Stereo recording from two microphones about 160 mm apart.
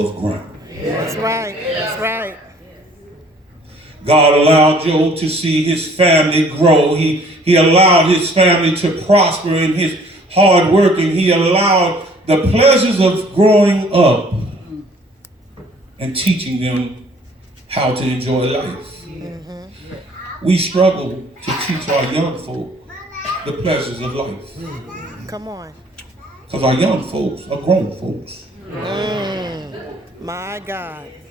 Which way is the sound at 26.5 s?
35° right (ahead or behind).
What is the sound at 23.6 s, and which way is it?
A man's voice, 35° right (ahead or behind).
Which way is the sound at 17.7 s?
35° right (ahead or behind).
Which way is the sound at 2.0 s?
15° right (ahead or behind).